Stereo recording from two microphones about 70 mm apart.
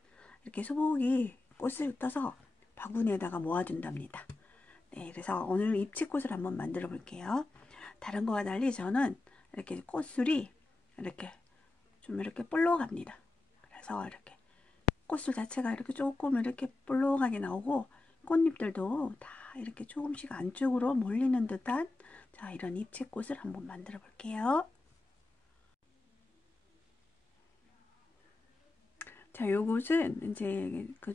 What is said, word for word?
이렇게 소복이 꽃을 떠서 바구니에다가 모아둔답니다. 네, 그래서 오늘 입치꽃을 한번 만들어 볼게요. 다른 거와 달리 저는 이렇게 꽃술이 이렇게 좀 이렇게 볼록합니다. 그래서 이렇게 꽃술 자체가 이렇게 조금 이렇게 볼록하게 나오고 꽃잎들도 다 이렇게 조금씩 안쪽으로 몰리는 듯한 자 이런 입체꽃을 한번 만들어 볼게요. 자, 요것은 이제 그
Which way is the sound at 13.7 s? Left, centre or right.
Centre.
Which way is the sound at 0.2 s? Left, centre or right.
Centre.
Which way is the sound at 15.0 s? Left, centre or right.
Centre.